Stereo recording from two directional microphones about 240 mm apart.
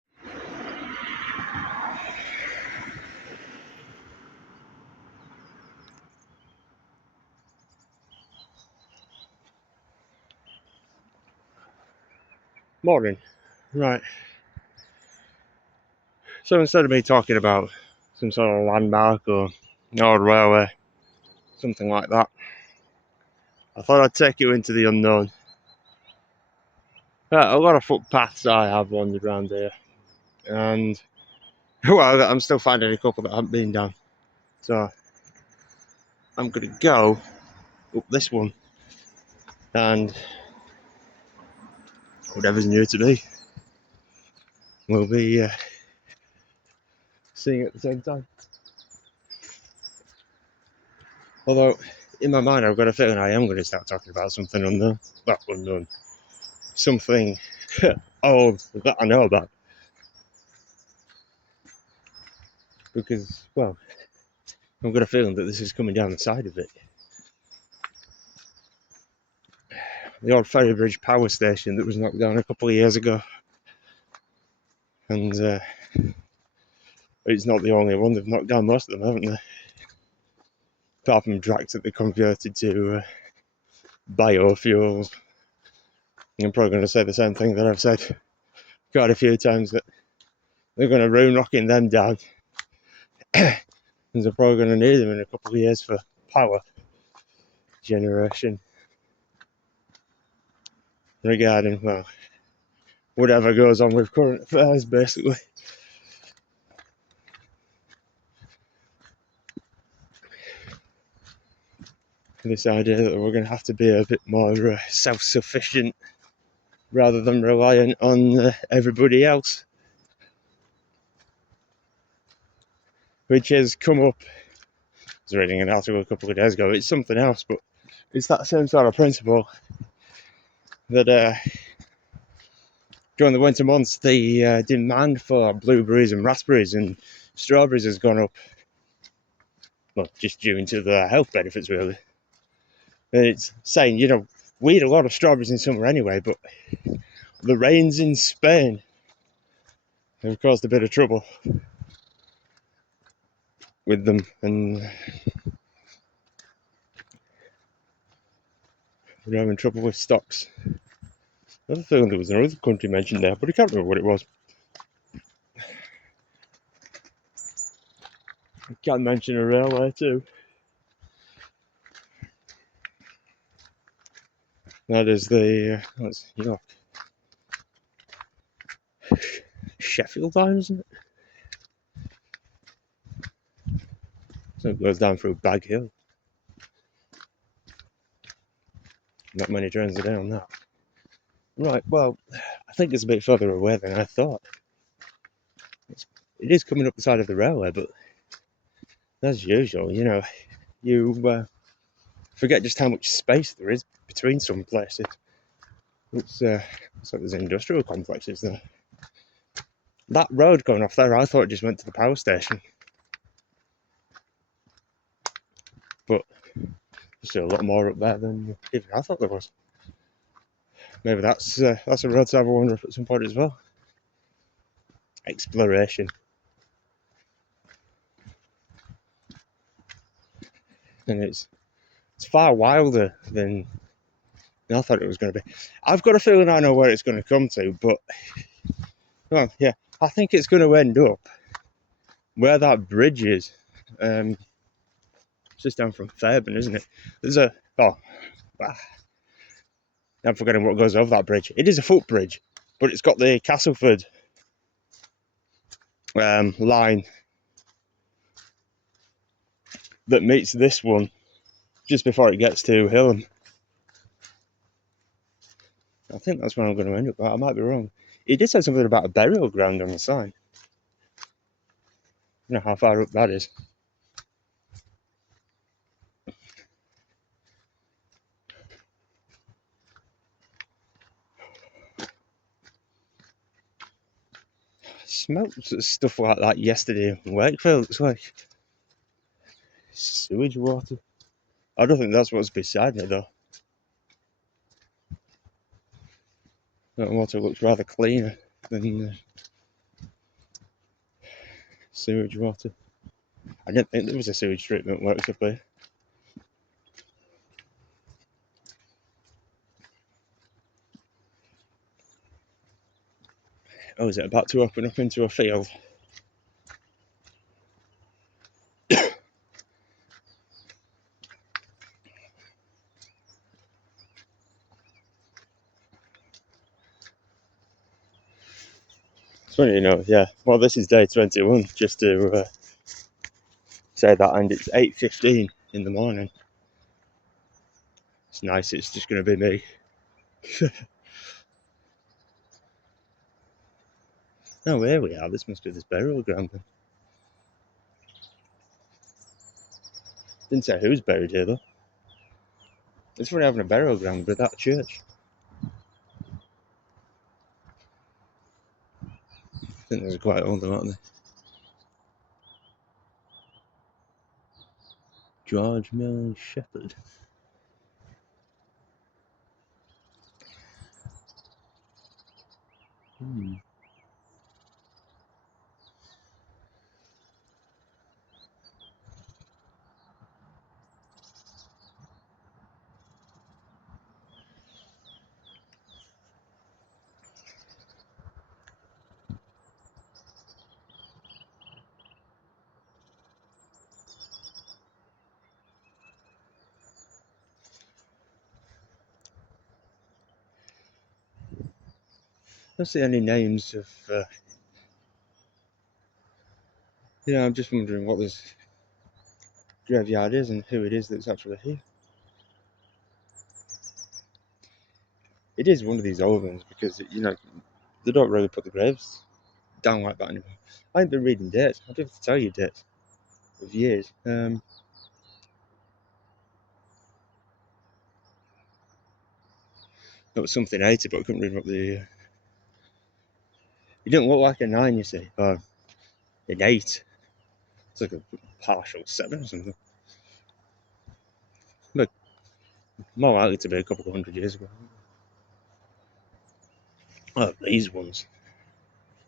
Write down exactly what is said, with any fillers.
Morning. Right. So instead of me talking about some sort of landmark or old railway, something like that, I thought I'd take you into the unknown. Right, a lot of footpaths I have wandered around here, and well, I'm still finding a couple that I haven't been down. So I'm going to go up this one, and whatever's new to me, we'll be uh, seeing at the same time. Although, in my mind, I've got a feeling I am going to start talking about something unknown. Well, unknown. Something old that I know about. Because, well, I've got a feeling that this is coming down the side of it. The old Ferrybridge power station that was knocked down a couple of years ago. And uh, it's not the only one. They've knocked down most of them, haven't they? Apart from Drax that they converted to uh, biofuels. I'm probably going to say the same thing that I've said quite a few times, that they're going to ruin knocking them down. And they're probably going to need them in a couple of years for power generation. Regarding, well, whatever goes on with current affairs, basically. This idea that we're going to have to be a bit more uh, self-sufficient rather than reliant on uh, everybody else, which has come up. I was reading an article a couple of days ago. It's something else, but it's that same sort of principle. That uh, during the winter months, the uh, demand for blueberries and raspberries and strawberries has gone up. Well, just due to the health benefits, really. And it's saying, you know, we eat a lot of strawberries in summer anyway, but the rains in Spain have caused a bit of trouble with them. And we're having trouble with stocks. I have a feeling there was another country mentioned there, but I can't remember what it was. I can mention a railway too. That is the, uh, that's York. Sheffield line, isn't it? So it goes down through Bag Hill. Not many trains a day on that. Right, well, I think it's a bit further away than I thought. It's, it is coming up the side of the railway, but as usual, you know, you uh, forget just how much space there is between some places. It's, uh, it's like there's industrial complexes there. That road going off there, I thought it just went to the power station. But there's still a lot more up there than even I thought there was. Maybe that's uh, that's a road to have a wander up at some point as well. Exploration. And it's it's far wilder than I thought it was going to be. I've got a feeling I know where it's going to come to, but well, yeah, I think it's going to end up where that bridge is. Um, it's just down from Fairburn, isn't it? There's a oh, ah, I'm forgetting what goes over that bridge. It is a footbridge, but it's got the Castleford um, line that meets this one just before it gets to Hillam. I think that's where I'm going to end up, but I might be wrong. It did say something about a burial ground on the sign. I don't know how far up that is. I smelled stuff like that yesterday in Wakefield. It's like sewage water. I don't think that's what's beside me though. That water looks rather cleaner than uh, sewage water. I didn't think there was a sewage treatment works up there. Oh, is it about to open up into a field? It's funny, you know, yeah. Well, this is day twenty-one, just to uh, say that, and it's eight fifteen in the morning. It's nice, it's just going to be me. Oh, here we are. This must be this burial ground then. Didn't say who's buried here, though. It's funny having a burial ground with that church. I think they're quite old, aren't they? George Milne Shepherd. Hmm. I don't see any names of. Uh, yeah, I'm just wondering what this graveyard is and who it is that's actually here. It is one of these old ones because, you know, they don't really put the graves down like that anymore. I haven't been reading dates. I'll be able to tell you dates of years. Um, it was something eighty, but I couldn't read what the. Uh, It didn't look like a nine, you see, or an eight. It's like a partial seven or something. But more likely to be a couple of hundred years ago. Oh, these ones.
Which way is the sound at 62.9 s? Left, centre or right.
Left.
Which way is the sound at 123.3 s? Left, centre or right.
Left.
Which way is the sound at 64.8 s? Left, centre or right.
Left.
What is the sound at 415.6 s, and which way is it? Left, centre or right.
Speech, left.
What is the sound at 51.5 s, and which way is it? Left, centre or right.
Speech, left.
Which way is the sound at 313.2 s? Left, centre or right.
Left.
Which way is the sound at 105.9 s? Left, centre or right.
Left.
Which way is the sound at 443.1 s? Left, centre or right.
Left.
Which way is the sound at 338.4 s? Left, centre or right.
Left.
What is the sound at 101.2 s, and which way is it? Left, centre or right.
Speech, left.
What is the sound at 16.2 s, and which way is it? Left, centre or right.
Speech, centre.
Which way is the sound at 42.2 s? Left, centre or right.
Centre.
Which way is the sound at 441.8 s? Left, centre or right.
Left.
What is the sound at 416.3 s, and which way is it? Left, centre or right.
Speech, left.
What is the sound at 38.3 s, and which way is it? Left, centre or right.
Speech, left.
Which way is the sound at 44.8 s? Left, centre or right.
Left.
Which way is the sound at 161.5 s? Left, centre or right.
Left.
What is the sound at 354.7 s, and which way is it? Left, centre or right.
Speech, left.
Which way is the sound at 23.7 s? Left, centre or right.
Centre.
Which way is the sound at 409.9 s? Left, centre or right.
Left.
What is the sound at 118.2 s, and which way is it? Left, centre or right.
Speech, left.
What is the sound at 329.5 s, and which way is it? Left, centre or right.
Speech, centre.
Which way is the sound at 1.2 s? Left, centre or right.
Right.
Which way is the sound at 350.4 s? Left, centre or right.
Left.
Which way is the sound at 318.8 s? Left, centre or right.
Left.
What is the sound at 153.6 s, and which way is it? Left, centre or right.
Speech, left.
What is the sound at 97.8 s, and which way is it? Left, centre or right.
Speech, left.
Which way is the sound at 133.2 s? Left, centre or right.
Left.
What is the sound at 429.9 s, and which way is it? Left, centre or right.
Speech, left.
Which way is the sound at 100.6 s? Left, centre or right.
Left.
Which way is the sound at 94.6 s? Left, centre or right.
Left.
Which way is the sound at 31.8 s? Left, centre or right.
Centre.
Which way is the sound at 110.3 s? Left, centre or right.
Left.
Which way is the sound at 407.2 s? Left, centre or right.
Left.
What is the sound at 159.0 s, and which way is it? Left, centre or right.
Speech, left.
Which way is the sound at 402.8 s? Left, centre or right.
Left.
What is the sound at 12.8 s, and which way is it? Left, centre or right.
Speech, centre.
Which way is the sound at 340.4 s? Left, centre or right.
Left.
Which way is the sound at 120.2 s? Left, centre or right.
Left.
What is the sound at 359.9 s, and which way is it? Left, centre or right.
Speech, left.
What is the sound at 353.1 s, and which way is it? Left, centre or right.
Speech, left.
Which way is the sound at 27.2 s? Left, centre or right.
Centre.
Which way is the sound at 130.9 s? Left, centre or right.
Left.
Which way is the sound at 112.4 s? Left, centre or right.
Left.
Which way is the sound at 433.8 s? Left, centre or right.
Left.